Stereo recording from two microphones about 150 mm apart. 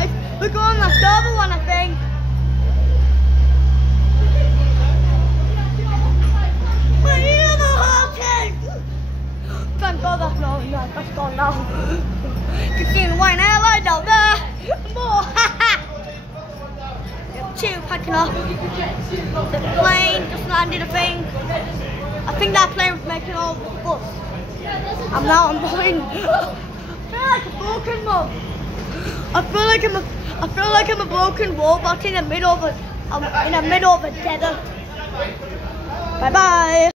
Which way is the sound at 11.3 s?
10° right (ahead or behind).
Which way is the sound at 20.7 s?
5° right (ahead or behind).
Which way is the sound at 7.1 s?
25° left (ahead or behind).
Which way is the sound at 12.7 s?
15° left (ahead or behind).